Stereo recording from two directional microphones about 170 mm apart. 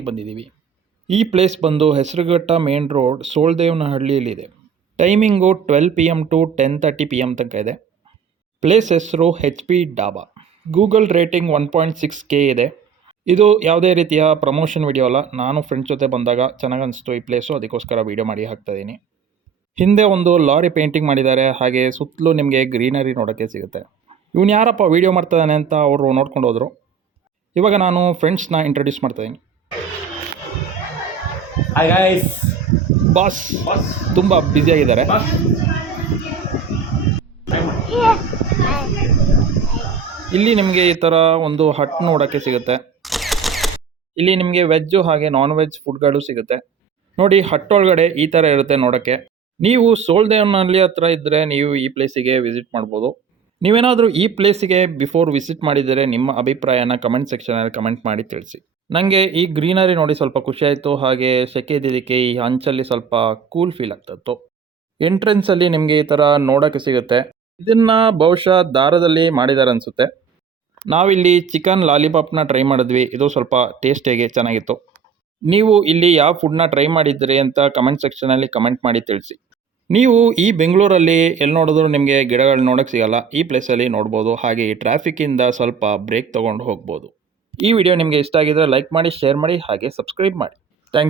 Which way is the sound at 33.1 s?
50° right (ahead or behind).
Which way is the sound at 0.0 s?
35° right (ahead or behind).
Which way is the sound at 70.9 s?
45° right (ahead or behind).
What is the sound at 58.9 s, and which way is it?
Speech, 35° right (ahead or behind).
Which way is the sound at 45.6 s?
40° right (ahead or behind).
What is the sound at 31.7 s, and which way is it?
Speech, 10° left (ahead or behind).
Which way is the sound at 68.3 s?
30° right (ahead or behind).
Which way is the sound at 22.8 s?
45° right (ahead or behind).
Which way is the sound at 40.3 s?
40° right (ahead or behind).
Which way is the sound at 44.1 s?
35° right (ahead or behind).